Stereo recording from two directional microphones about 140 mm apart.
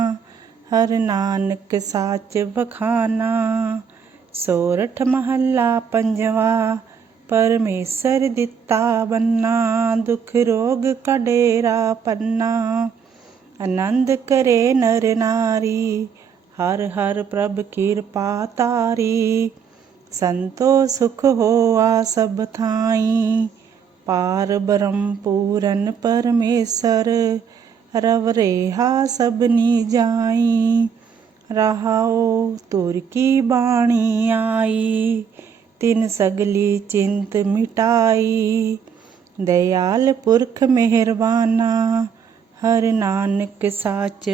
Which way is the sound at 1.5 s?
25° right (ahead or behind).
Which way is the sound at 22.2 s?
25° right (ahead or behind).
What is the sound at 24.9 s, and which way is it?
A woman's voice, 10° right (ahead or behind).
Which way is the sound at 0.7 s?
25° right (ahead or behind).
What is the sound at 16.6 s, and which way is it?
Speech, 20° right (ahead or behind).